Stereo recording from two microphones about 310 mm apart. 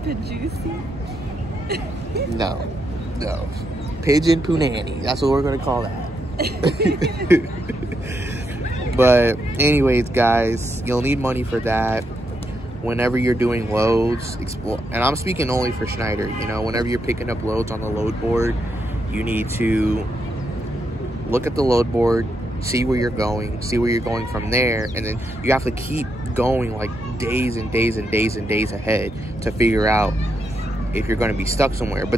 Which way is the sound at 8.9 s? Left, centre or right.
Centre.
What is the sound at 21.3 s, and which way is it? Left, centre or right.
Speech, centre.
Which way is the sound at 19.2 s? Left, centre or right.
Centre.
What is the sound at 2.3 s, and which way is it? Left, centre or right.
Speech, centre.